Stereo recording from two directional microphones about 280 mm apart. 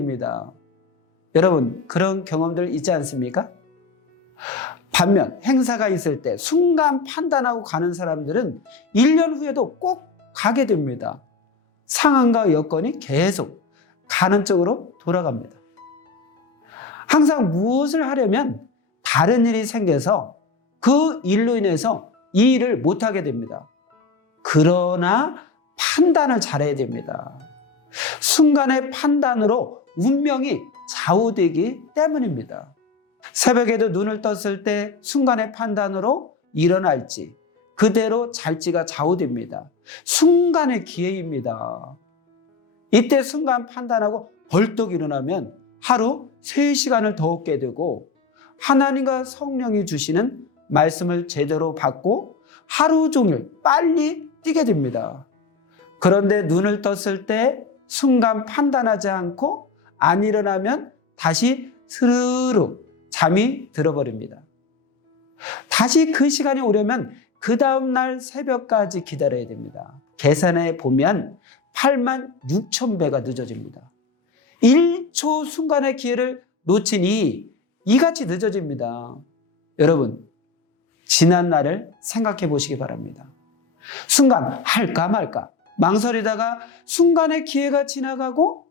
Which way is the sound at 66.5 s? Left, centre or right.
Centre.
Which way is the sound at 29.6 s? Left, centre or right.
Left.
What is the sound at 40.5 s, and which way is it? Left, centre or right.
Speech, centre.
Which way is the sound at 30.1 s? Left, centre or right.
Centre.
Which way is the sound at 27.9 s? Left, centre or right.
Centre.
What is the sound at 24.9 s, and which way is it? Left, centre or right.
Speech, centre.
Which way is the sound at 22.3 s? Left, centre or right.
Centre.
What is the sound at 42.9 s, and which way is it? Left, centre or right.
Speech, centre.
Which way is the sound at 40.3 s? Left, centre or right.
Left.